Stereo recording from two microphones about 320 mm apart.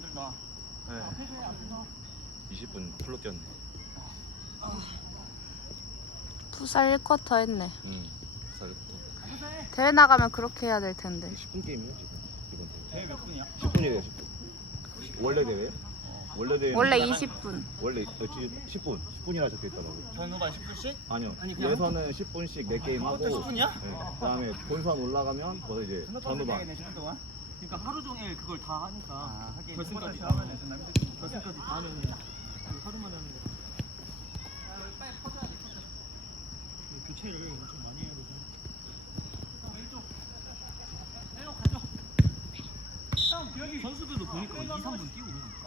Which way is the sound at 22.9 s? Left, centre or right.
Centre.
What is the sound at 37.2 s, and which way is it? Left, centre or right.
Cricket, right.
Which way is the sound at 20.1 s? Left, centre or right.
Centre.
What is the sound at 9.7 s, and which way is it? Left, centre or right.
Speech, centre.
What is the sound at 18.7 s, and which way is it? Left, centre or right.
Cricket, right.